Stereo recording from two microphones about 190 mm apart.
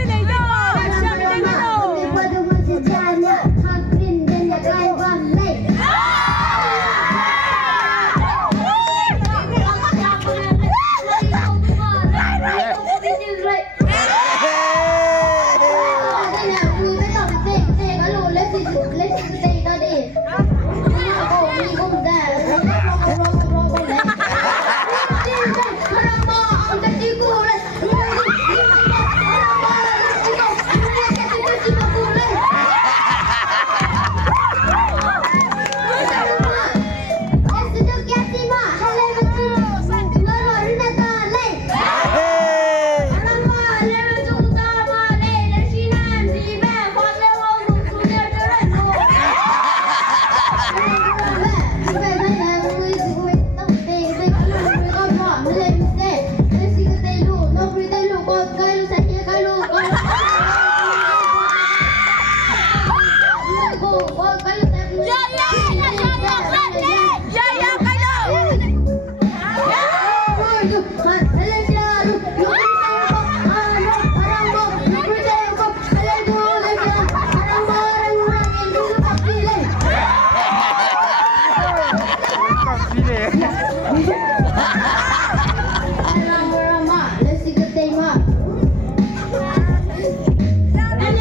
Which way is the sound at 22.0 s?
55° left (ahead or behind).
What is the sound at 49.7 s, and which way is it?
Snicker, centre (ahead or behind).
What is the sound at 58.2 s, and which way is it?
Music, 55° left (ahead or behind).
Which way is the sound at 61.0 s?
30° right (ahead or behind).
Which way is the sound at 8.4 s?
35° right (ahead or behind).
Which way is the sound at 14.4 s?
5° left (ahead or behind).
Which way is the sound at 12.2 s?
15° right (ahead or behind).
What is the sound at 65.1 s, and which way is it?
Crowd, 30° right (ahead or behind).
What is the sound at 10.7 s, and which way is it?
Music, 15° right (ahead or behind).